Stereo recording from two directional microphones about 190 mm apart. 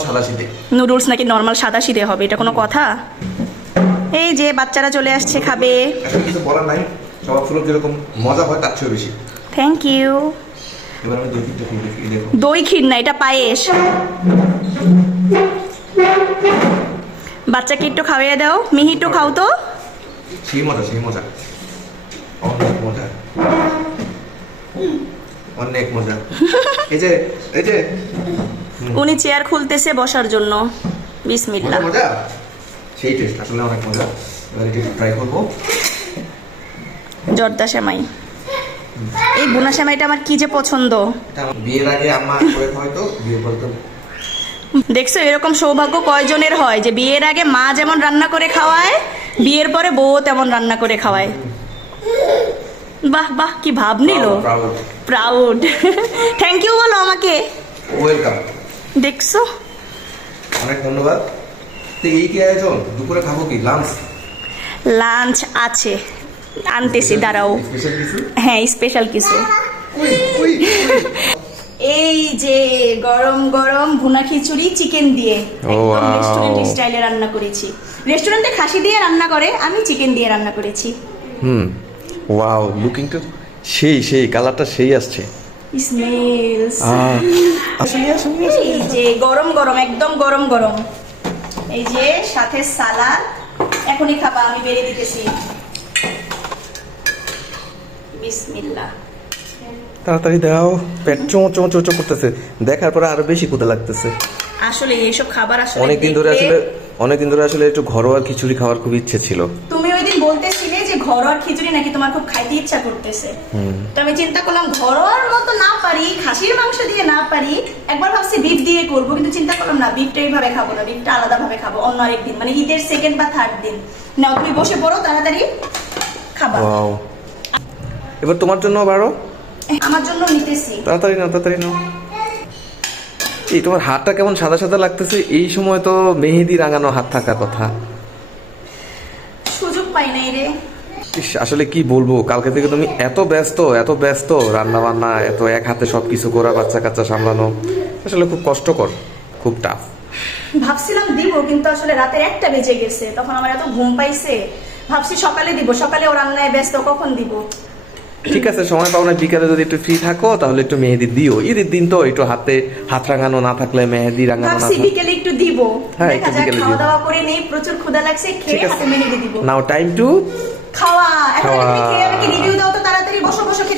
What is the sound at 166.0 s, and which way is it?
Speech, 5° right (ahead or behind).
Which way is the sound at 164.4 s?
10° left (ahead or behind).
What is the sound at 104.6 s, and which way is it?
A woman's voice, 70° left (ahead or behind).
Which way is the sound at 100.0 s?
5° right (ahead or behind).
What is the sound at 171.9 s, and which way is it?
A woman's voice, 10° left (ahead or behind).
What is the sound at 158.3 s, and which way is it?
Speech, 5° right (ahead or behind).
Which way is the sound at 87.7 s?
10° right (ahead or behind).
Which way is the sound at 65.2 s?
5° right (ahead or behind).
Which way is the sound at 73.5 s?
15° left (ahead or behind).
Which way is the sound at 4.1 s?
10° right (ahead or behind).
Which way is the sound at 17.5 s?
10° right (ahead or behind).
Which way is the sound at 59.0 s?
10° right (ahead or behind).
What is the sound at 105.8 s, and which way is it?
Speech, 15° right (ahead or behind).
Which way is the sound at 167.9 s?
10° left (ahead or behind).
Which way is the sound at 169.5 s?
10° right (ahead or behind).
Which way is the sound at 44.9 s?
5° right (ahead or behind).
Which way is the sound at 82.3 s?
20° right (ahead or behind).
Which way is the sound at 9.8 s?
10° right (ahead or behind).